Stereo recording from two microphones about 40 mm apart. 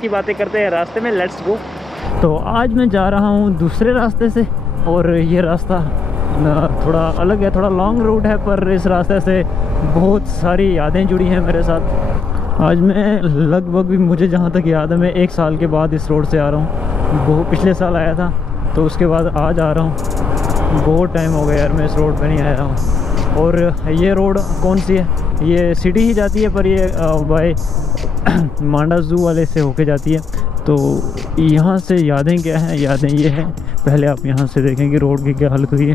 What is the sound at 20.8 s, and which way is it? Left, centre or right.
Speech, centre.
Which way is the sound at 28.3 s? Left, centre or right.
Left.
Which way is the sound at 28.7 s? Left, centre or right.
Centre.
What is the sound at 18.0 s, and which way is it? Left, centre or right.
Speech, centre.